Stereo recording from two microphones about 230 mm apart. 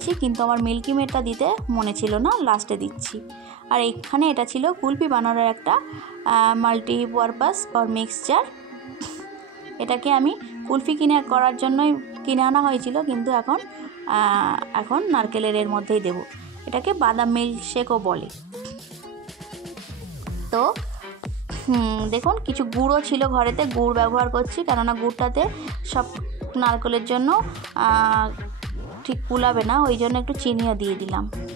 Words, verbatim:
কিন্তু আমার মিল্কি মেটটা দিতে মনে ছিল না, লাস্টে দিচ্ছি। আর এখানে এটা ছিল কুলফি বানানোর একটা মাল্টিপারপাস অর মিক্সচার। এটাকে আমি কুলফি কিনে করার জন্যই কিনে আনা হয়েছিল, কিন্তু এখন এখন নারকেলের এর মধ্যেই দেব। এটাকে বাদাম মিল্কশেকও বলে। তো দেখুন কিছু গুড়ও ছিল ঘরেতে, গুড় ব্যবহার করছি, কেননা গুড়টাতে সব নারকেলের জন্য ঠিক কুলাবে না, ওই জন্য একটু চিনিও দিয়ে দিলাম।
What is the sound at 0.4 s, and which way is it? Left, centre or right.
Speech, right.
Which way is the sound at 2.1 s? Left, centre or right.
Right.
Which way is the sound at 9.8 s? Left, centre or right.
Right.